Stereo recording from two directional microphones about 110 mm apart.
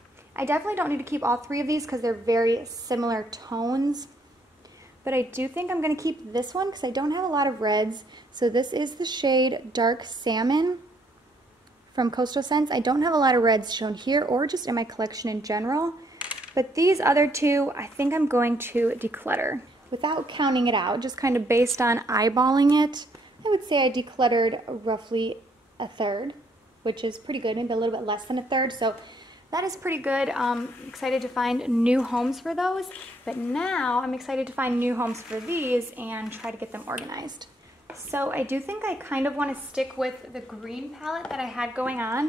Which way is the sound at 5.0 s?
25° right (ahead or behind).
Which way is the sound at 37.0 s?
35° right (ahead or behind).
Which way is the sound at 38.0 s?
20° right (ahead or behind).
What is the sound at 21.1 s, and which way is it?
A woman's voice, 25° right (ahead or behind).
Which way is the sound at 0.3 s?
20° right (ahead or behind).